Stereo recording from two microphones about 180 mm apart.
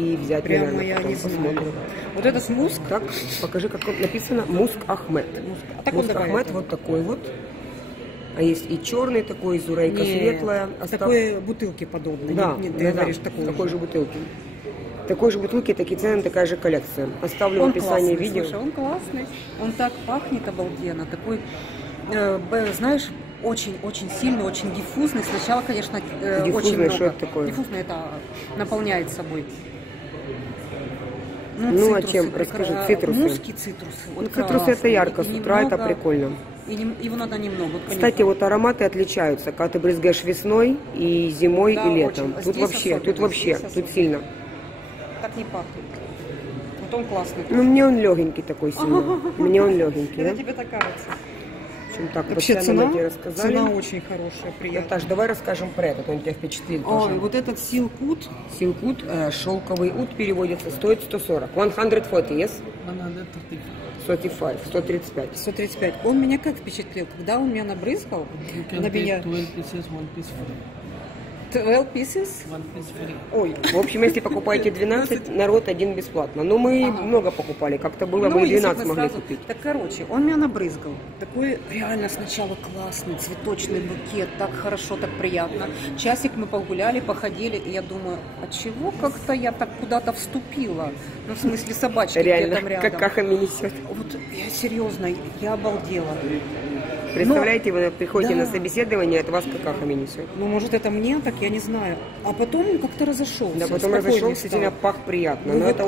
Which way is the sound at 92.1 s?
5° left (ahead or behind).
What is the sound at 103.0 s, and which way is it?
A woman's voice, 75° left (ahead or behind).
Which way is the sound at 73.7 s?
10° left (ahead or behind).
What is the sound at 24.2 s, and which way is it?
A woman's voice, 30° left (ahead or behind).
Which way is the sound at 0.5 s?
70° left (ahead or behind).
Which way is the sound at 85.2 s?
35° left (ahead or behind).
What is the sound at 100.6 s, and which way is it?
A woman's voice, 70° left (ahead or behind).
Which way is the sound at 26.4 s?
10° left (ahead or behind).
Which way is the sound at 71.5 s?
65° left (ahead or behind).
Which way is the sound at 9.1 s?
Centre (ahead or behind).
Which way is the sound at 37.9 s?
10° left (ahead or behind).